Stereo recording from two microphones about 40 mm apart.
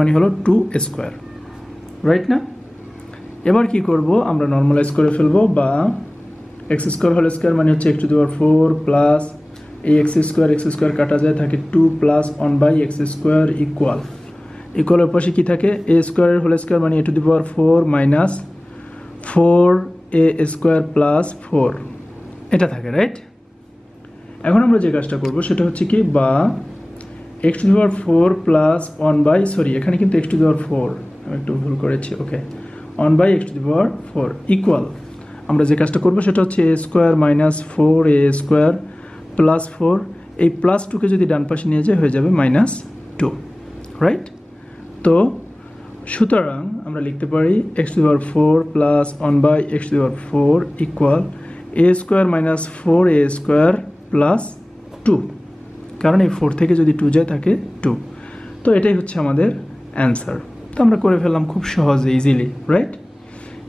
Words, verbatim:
মানে হলো two square, right না? এবার কি করব, আমরা নর্মালাইজ করে ফেলবো, বা এক্স স্কোয়ার হোল স্কোয়ার মানে হচ্ছে x to the power four plus এই এক্স স্কোয়ার এক্স স্কোয়ার কাটা যায়, থাকে two plus one by x square equal ইকুয়ালের পাশে কি থাকে, এ স্কোয়ারের হোল স্কোয়ার মানে এ to the power four minus four A square plus four, এটা থাকে, রাইট? এখন আমরা যে কাজটা করব সেটা হচ্ছে কি, বা x to the power four plus one by, sorry এখানে কিন্তু x to the power four, আমি একটু ভুল করেছি, ওকে, one by x to the power four equal, আমরা যে কাজটা করবো সেটা হচ্ছে এ স্কোয়ার মাইনাস ফোর এ স্কোয়ার প্লাস ফোর, এই প্লাস টুকে যদি ডান পাশে নিয়ে যায় হয়ে যাবে মাইনাস টু, রাইট? তো সুতরাং আমরা লিখতে পারি x to the power four plus one by x to the power four equal A square minus four A square plus two, কারণ এই ফোর থেকে যদি টু যায় থাকে টু। তো এটাই হচ্ছে আমাদের অ্যান্সার। তো আমরা করে ফেললাম খুব সহজে, ইজিলি, রাইট?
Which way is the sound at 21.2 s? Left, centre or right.
Left.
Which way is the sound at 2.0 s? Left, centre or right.
Centre.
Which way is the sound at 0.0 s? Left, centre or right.
Centre.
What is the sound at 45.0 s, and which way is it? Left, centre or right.
Speech, left.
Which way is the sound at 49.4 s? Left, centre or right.
Left.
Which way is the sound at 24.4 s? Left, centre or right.
Left.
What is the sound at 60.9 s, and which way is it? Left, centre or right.
A man's voice, centre.